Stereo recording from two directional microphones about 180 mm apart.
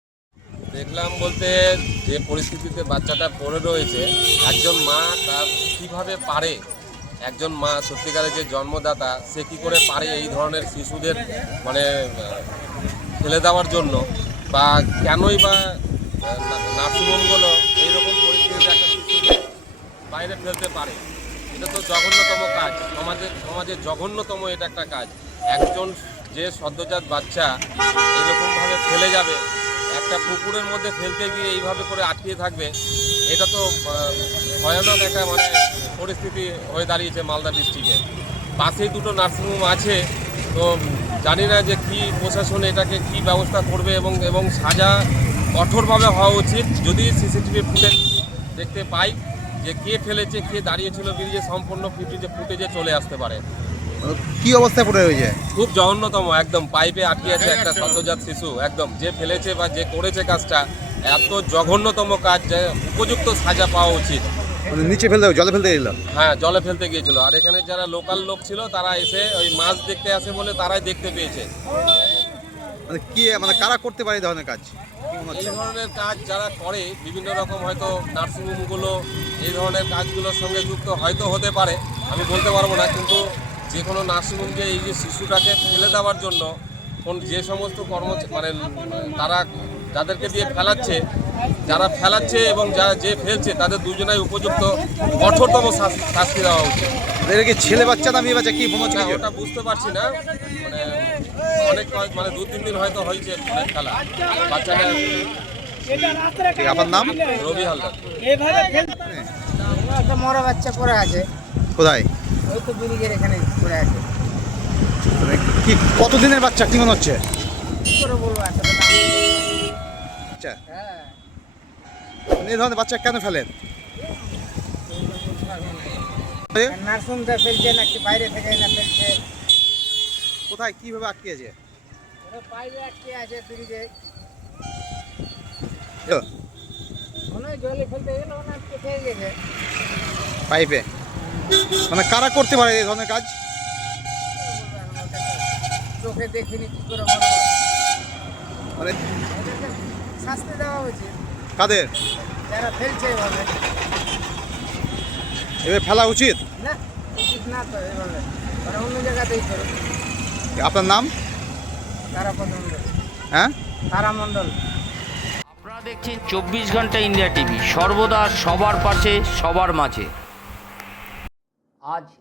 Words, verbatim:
দেখলাম বলতে যে পরিস্থিতিতে বাচ্চাটা পড়ে রয়েছে, একজন মা তার কীভাবে পারে, একজন মা সত্যিকারের যে জন্মদাতা সে কী করে পারে এই ধরনের শিশুদের মানে ফেলে দেওয়ার জন্য, বা কেনই বা নার্সিংহোমগুলো এইরকম পরিস্থিতিতে একটা শিশুকে বাইরে ফেলতে পারে। এটা তো জঘন্যতম কাজ, সমাজের সমাজের জঘন্যতম এটা একটা কাজ। একজন যে সদ্যজাত বাচ্চা এরকমভাবে ফেলে যাবে, একটা পুকুরের মধ্যে ফেলতে গিয়ে এইভাবে করে আটকে থাকবে, এটা তো ভয়ানক একটা মানে পরিস্থিতি হয়ে দাঁড়িয়েছে মালদা ডিস্ট্রিক্টে। পাশেই দুটো নার্সিংহোম আছে, তো জানি না যে কি প্রশাসন এটাকে কি ব্যবস্থা করবে, এবং এবং সাজা কঠোরভাবে হওয়া উচিত। যদি সিসিটিভি ফুটেজ দেখতে পাই যে কে ফেলেছে, কে দাঁড়িয়েছিল ব্রিজে, সম্পূর্ণ ফুটেজে ফুটেজে চলে আসতে পারে। কি অবস্থায় পড়ে রয়েছে? খুব জঘন্যতম, একদম পাইপে আটকে আছে একটা সদ্যজাত শিশু। একদম যে ফেলেছে বা যে করেছে কাজটা এত জঘন্যতম কাজ, যে উপযুক্ত সাজা পাওয়া উচিত। নিচে ফেলতে জলে ফেলতে গেছিল? হ্যাঁ, জলে ফেলতে গিয়েছিল। আর এখানে যারা লোকাল লোক ছিল তারা এসে ওই মাছ দেখতে আসে বলে তারাই দেখতে পেয়েছে। মানে কি মানে কারা করতে পারে এই ধরনের কাজ? এই ধরনের কাজ যারা করে বিভিন্ন রকম, হয়তো নার্সিংহোমগুলো এই ধরনের কাজগুলোর সঙ্গে যুক্ত হয়তো হতে পারে, আমি বলতে পারবো না। কিন্তু যে কোনো নার্সিংহোম যে এই যে শিশুটাকে ফেলে দেওয়ার জন্য কোন যে সমস্ত কর্মচারী মানে তারা যাদেরকে দিয়ে ফেলাচ্ছে, যারা ফেলাচ্ছে এবং যারা যে ফেলছে তাদের দুজনাই উপযুক্ত কঠোরতম শাস্তি দেওয়া উচিত। কি ছেলে বাচ্চা না মেয়ে বাচ্চা কি ওটা বুঝতে পারছি না, মানে অনেক মানে দু তিন দিন হয়তো হয়েছে খেলা বাচ্চাটা। আপনার নাম? রবি হালদার। একটা মরা বাচ্চা পড়ে আছে। কোথায়? ওই তো ব্রিজের এখানে পড়ে আছে। কি কতদিনের বাচ্চা কি মনে হচ্ছে? কি করে বলবো একটা নাম? আচ্ছা, হ্যাঁ, এই ধরনের বাচ্চা কেন ফেলেন? নার্সিংহোমে ফেলছে নাকি বাইরে থেকে না ফেলছে? কোথায় কিভাবে আটকে আছে? বাইরে আটকে আছে ব্রিজে। মনে হয় জলে ফেলতে গেল না, আটকে থেকে গেছে পাইপে। মানে কারা করতে পারে এই ধরনের কাজ? চোখে দেখিনি, কি করে বলবো? মানে শাস্তি দেওয়া উচিত। কাদের? যারা ফেলছে এভাবে। এভাবে ফেলা উচিত না, উচিত না তো এভাবে, মানে অন্য জায়গাতেই করো। আপনার নাম? তারাপদ মণ্ডল। হ্যাঁ, তারা মণ্ডল। আপনারা দেখছেন চব্বিশ ঘন্টা ইন্ডিয়া টিভি, সর্বদা সবার পাশে সবার মাঝে। আজ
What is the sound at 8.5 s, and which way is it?
Speech, 5° left (ahead or behind).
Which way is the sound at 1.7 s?
30° left (ahead or behind).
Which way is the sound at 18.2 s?
25° left (ahead or behind).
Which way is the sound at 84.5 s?
35° left (ahead or behind).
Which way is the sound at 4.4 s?
20° left (ahead or behind).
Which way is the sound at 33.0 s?
35° left (ahead or behind).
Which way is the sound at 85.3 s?
20° left (ahead or behind).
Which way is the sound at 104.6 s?
30° left (ahead or behind).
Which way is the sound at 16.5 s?
35° left (ahead or behind).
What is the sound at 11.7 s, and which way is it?
Speech, 35° left (ahead or behind).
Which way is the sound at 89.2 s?
5° left (ahead or behind).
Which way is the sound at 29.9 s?
5° left (ahead or behind).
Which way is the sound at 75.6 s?
30° left (ahead or behind).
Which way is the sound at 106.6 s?
Centre (ahead or behind).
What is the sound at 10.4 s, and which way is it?
Speech, 10° left (ahead or behind).